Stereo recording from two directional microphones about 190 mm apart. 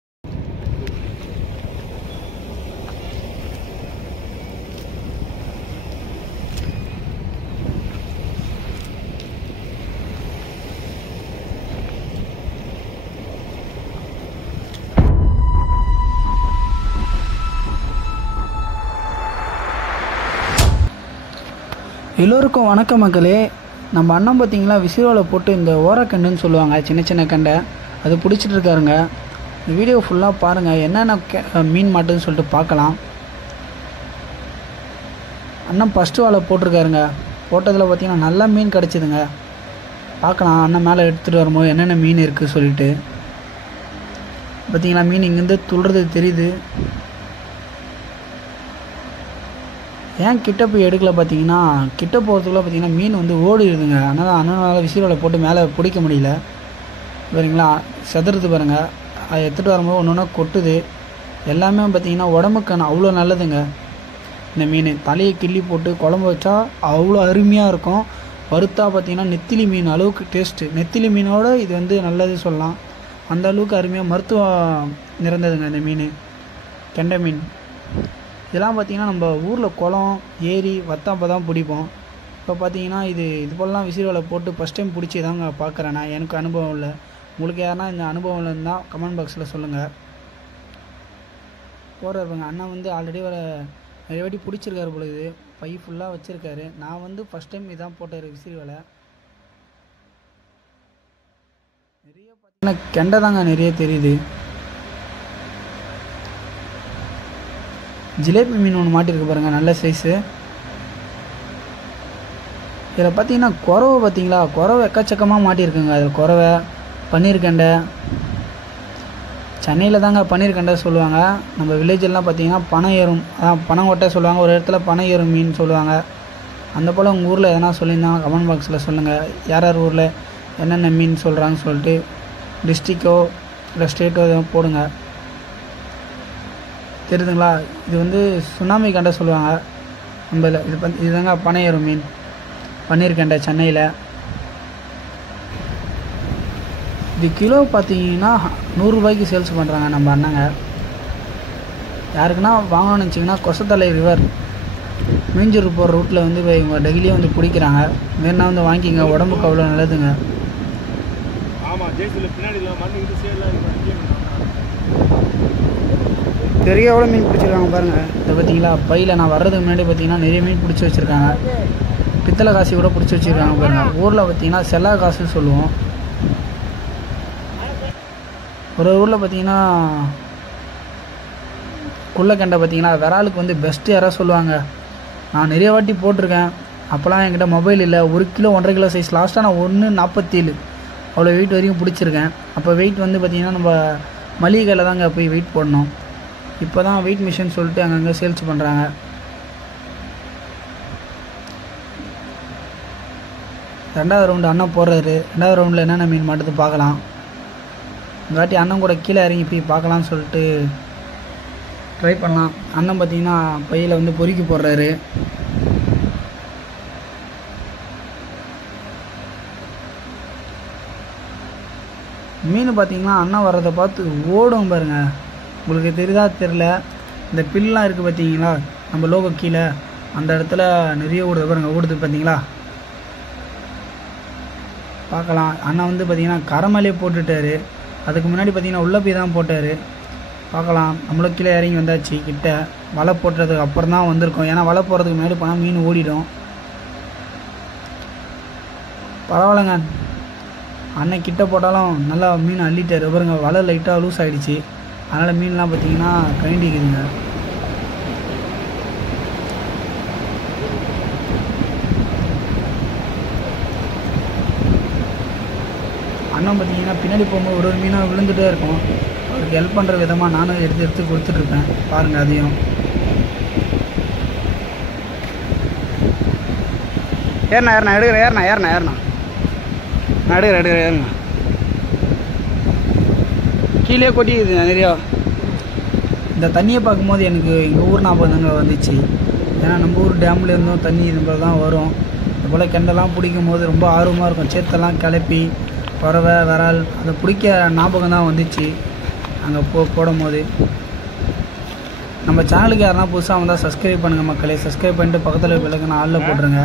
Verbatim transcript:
எல்லோருக்கும் வணக்கம் மக்களே. நம்ம அண்ணன் பார்த்தீங்களா விசிறோவில் போட்டு இந்த ஓரக்கண்டுன்னு சொல்லுவாங்க, சின்ன சின்ன கண்டை அது பிடிச்சிட்டு இருக்காருங்க. இந்த வீடியோ ஃபுல்லாக பாருங்கள், என்னென்ன மீன் மாட்டுன்னு சொல்லிட்டு பார்க்கலாம். அண்ணன் ஃபஸ்ட்டு வாழை போட்டிருக்காருங்க. போட்டதில் பார்த்தீங்கன்னா நல்ல மீன் கிடச்சிதுங்க. பார்க்கலாம் அண்ணன் மேலே எடுத்துகிட்டு வரும்போது என்னென்ன மீன் இருக்குது சொல்லிட்டு. பார்த்தீங்களா மீன் இங்கேருந்து துள்ளுறது தெரியுது. ஏன் கிட்ட போய் எடுக்கல பார்த்தீங்கன்னா, கிட்ட போகிறதுக்குள்ள பார்த்தீங்கன்னா மீன் வந்து ஓடிடுதுங்க. அதனால் அண்ணனால் விசிறோவில் போட்டு மேலே பிடிக்க முடியல. சரிங்களா, செதறது பாருங்கள். அது எடுத்துகிட்டு வரும்போது ஒன்று ஒன்றா கொட்டுது. எல்லாமே பார்த்தீங்கன்னா உடம்புக்கான அவ்வளோ நல்லதுங்க. இந்த மீன் தலையை கிள்ளி போட்டு குழம்பு வச்சா அவ்வளோ அருமையாக இருக்கும். வறுத்தா பார்த்தீங்கன்னா நெத்திலி மீன் அளவுக்கு டேஸ்ட்டு. நெத்திலி மீனோடு இது வந்து நல்லது சொல்லலாம். அந்த அளவுக்கு அருமையாக மருத்துவம் நிறைந்ததுங்க இந்த மீன், கெண்டை மீன். இதெல்லாம் பார்த்திங்கன்னா நம்ம ஊரில் குளம் ஏரி வத்தாப்போ தான் பிடிப்போம். இப்போ பார்த்தீங்கன்னா இது இது போலலாம் விசிறோவில் போட்டு ஃபஸ்ட் டைம் பிடிச்சி தாங்க பார்க்குறேன் நான். எனக்கு அனுபவம் இல்லை. உங்களுக்கு யாருன்னா இந்த அனுபவம் இருந்தால் கமெண்ட் பாக்ஸில் சொல்லுங்கள். போடுறவங்க அண்ணன் வந்து ஆல்ரெடி வர நிறைய வாட்டி பிடிச்சிருக்காரு பொழுது, பை ஃபுல்லாக வச்சுருக்காரு. நான் வந்து ஃபஸ்ட் டைம் இதான் போட்டார் விசிறோவில். நிறைய பார்த்தீங்கன்னா கெண்டை தாங்க நிறைய தெரியுது. ஜிலேபி மீன் ஒன்று மாட்டிருக்கு பாருங்கள், நல்ல சைஸு. இதில் பார்த்தீங்கன்னா குறவை பார்த்தீங்களா, குறவை எக்கச்சக்கமாக மாட்டியிருக்குங்க. அதில் குறவை பன்னீர்கண்டை, சென்னையில் தாங்க பன்னீர்கண்டை சொல்லுவாங்க. நம்ம வில்லேஜெல்லாம் பார்த்தீங்கன்னா பனை ஏறும், அதான் பனங்கொட்டை சொல்லுவாங்க. ஒரு இடத்துல பனை ஏறும் மீன் சொல்லுவாங்க. அந்த போல் உங்கள் ஊரில் எதனா சொல்லியிருந்தாங்க கமெண்ட் பாக்ஸில் சொல்லுங்கள். யார் யார் ஊரில் என்னென்ன மீன் சொல்கிறாங்கன்னு சொல்லிட்டு டிஸ்ட்ரிக்கோ இல்லை ஸ்டேட்டோ எதுவும் போடுங்க. தெரியுதுங்களா, இது வந்து சுனாமி கண்டை சொல்லுவாங்க நம்ம. இது ப இதுதாங்க பனை ஏறும் மீன், பன்னீர் கண்டை சென்னையில். இது கிலோ பார்த்தீங்கன்னா நூறுரூபாய்க்கு சேல்ஸ் பண்ணுறாங்க நம்ம அண்ணங்க. யாருக்குன்னா வாங்கணும்னு நினச்சிங்கன்னா கொசத்தலை ரிவர் மீஞ்சூர் போகிற ரூட்டில் வந்து இவங்க டெய்லியும் வந்து பிடிக்கிறாங்க. வேணா வந்து வாங்கிங்க, உடம்புக்கு அவ்வளோ நல்லதுங்க. பெரிய எவ்வளோ மீன் பிடிச்சிருக்காங்க பாருங்கள். இதை பார்த்தீங்களா, பையில் நான் வர்றதுக்கு முன்னாடி பார்த்தீங்கன்னா நிறைய மீன் பிடிச்சி வச்சுருக்காங்க. பித்தளை காசு கூட பிடிச்சி வச்சுருக்காங்க பாருங்கள். ஊரில் பார்த்தீங்கன்னா செல்லா காசுன்னு சொல்லுவோம். ஒரு ஊரில் பார்த்தீங்கன்னா குள்ளக்கெண்டை பார்த்தீங்கன்னா விராலுக்கு வந்து பெஸ்ட்டு யாராவது சொல்லுவாங்க. நான் நிறைய வாட்டி போட்டிருக்கேன். அப்போலாம் என்கிட்ட மொபைல் இல்லை. ஒரு கிலோ ஒன்றரை கிலோ சைஸ் லாஸ்ட்டாக நான் ஒன்று நாற்பத்தேழு அவ்வளோ வெயிட் வரைக்கும் பிடிச்சிருக்கேன். அப்போ வெயிட் வந்து பார்த்திங்கன்னா நம்ம மளிகை கடையில் தாங்க போய் வெயிட் போடணும். இப்போ தான் வெயிட் மிஷின் சொல்லிட்டு அங்கங்கே சேல்ஸ் பண்ணுறாங்க. ரெண்டாவது ரவுண்டு அண்ணன் போடுறாரு. ரெண்டாவது ரவுண்டில் என்னென்ன மீன் மாட்டுது பார்க்கலாம். இந்த வாட்டி அண்ணன் கூட கீழே இறங்கி போய் பார்க்கலான்னு சொல்லிட்டு ட்ரை பண்ணலாம். அண்ணன் பார்த்திங்கன்னா பையில் வந்து பொறுக்கி போடுறாரு. மீன் பார்த்திங்கன்னா அண்ணன் வர்றதை பார்த்து ஓடும் பாருங்க. உங்களுக்கு தெரியுதா தெரில, இந்த பில்லாம் இருக்குது பார்த்தீங்களா நம்ம லோகோ கீழே, அந்த இடத்துல நிறைய ஓடுது பாருங்க. ஓடுது பார்த்தீங்களா, பார்க்கலாம். அண்ணன் வந்து பார்த்திங்கன்னா கரமலையே போட்டுட்டார். அதுக்கு முன்னாடி பார்த்திங்கன்னா உள்ளே போய் தான் போட்டார். பார்க்கலாம். நம்மளும் கீழே இறங்கி வந்தாச்சு. கிட்ட வலை போட்டுறதுக்கு அப்புறம் தான் வந்திருக்கோம். ஏன்னா வலை போடுறதுக்கு முன்னாடி போனால் மீன் ஓடிடும். பரவாயில்லைங்க, அண்ணன் கிட்ட போட்டாலும் நல்லா மீன் அள்ளிட்டார் பாருங்க. வலை லைட்டாக லூஸ் ஆகிடுச்சு, அதனால் மீன்லாம் பார்த்திங்கன்னா கண்டிக்குதுங்க. அண்ணன் பார்த்திங்கன்னா பின்னாடி போகும்போது ஒரு ஒரு மீனாக விழுந்துகிட்டே இருக்கும். அவருக்கு ஹெல்ப் பண்ணுற விதமாக நானும் எடுத்து எடுத்து கொடுத்துட்ருப்பேன் பாருங்கள். அதையும் ஏறண்ணா ஏறண்ணா எடுக்கிறேன் ஏறண்ணா ஏறண்ணா ஏறண்ணா நான் எடுக்கிறேன் எடுக்கிறேன் ஏறண்ணா. கீழே கொட்டிக்குதுங்க நிறையா. இந்த தண்ணியை பார்க்கும்போது எனக்கு எங்கள் ஊர் ஞாபகம் தாங்க வந்துச்சு. ஏன்னா நம்ம ஊர் டேமில் இருந்தும் தண்ணி இது போல் தான் வரும். இது போல் கெண்டெல்லாம் பிடிக்கும் போது ரொம்ப ஆர்வமாக இருக்கும். சேத்தெல்லாம் கிளப்பி பறவை விரால் அதை பிடிக்க ஞாபகம் தான் வந்துச்சு அங்கே போ போடும் போது. நம்ம சேனலுக்கு யாருன்னா புதுசாக வந்தால் சப்ஸ்கிரைப் பண்ணுங்கள் மக்களே. சப்ஸ்கிரைப் பண்ணிட்டு பக்கத்தில் பெல்லைக்கான ஆளில் போட்டுருங்க.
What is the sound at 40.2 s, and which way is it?
Speech, 30° right (ahead or behind).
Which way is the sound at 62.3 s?
30° right (ahead or behind).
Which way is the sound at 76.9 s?
25° right (ahead or behind).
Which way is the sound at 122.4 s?
30° right (ahead or behind).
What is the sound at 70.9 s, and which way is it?
Speech, 25° right (ahead or behind).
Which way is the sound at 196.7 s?
25° right (ahead or behind).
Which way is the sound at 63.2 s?
20° right (ahead or behind).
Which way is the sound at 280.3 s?
15° left (ahead or behind).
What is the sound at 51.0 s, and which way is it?
Speech, 30° right (ahead or behind).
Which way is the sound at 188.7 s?
15° right (ahead or behind).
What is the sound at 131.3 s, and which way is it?
Speech, 30° right (ahead or behind).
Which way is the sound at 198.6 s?
20° right (ahead or behind).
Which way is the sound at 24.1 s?
45° right (ahead or behind).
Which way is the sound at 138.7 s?
20° right (ahead or behind).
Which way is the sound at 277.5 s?
Centre (ahead or behind).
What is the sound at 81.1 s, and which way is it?
Speech, 30° right (ahead or behind).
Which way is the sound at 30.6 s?
25° right (ahead or behind).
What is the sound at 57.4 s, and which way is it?
Speech, 25° right (ahead or behind).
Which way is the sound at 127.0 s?
25° right (ahead or behind).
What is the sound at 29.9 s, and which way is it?
Speech, 40° right (ahead or behind).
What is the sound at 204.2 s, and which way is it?
Speech, 30° right (ahead or behind).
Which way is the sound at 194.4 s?
20° right (ahead or behind).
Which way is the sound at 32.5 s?
35° right (ahead or behind).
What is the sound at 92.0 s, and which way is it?
Speech, 20° right (ahead or behind).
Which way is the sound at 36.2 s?
30° right (ahead or behind).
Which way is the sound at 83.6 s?
25° right (ahead or behind).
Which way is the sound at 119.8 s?
25° right (ahead or behind).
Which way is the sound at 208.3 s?
20° right (ahead or behind).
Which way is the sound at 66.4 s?
20° right (ahead or behind).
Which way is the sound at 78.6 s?
25° right (ahead or behind).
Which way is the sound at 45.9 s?
90° right.